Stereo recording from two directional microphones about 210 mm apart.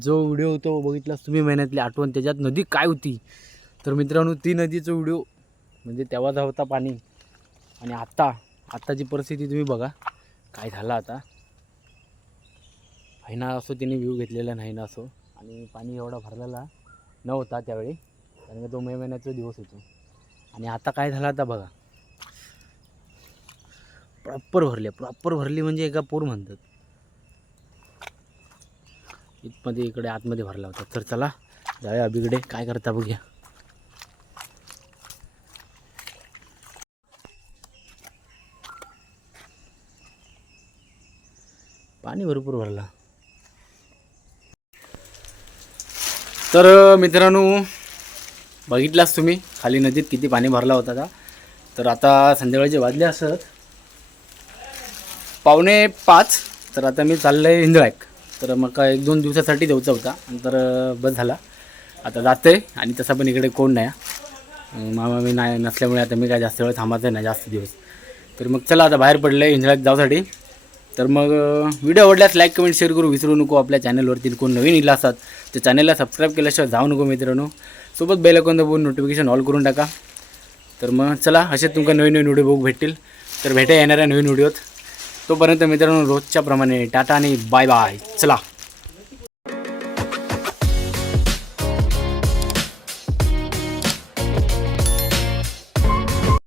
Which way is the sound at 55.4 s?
5° right (ahead or behind).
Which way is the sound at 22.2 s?
25° left (ahead or behind).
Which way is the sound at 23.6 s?
10° right (ahead or behind).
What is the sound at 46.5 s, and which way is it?
Speech, 5° right (ahead or behind).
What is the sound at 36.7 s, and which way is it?
Horse, 15° left (ahead or behind).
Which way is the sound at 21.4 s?
10° right (ahead or behind).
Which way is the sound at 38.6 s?
5° left (ahead or behind).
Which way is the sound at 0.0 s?
25° right (ahead or behind).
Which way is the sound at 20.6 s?
5° left (ahead or behind).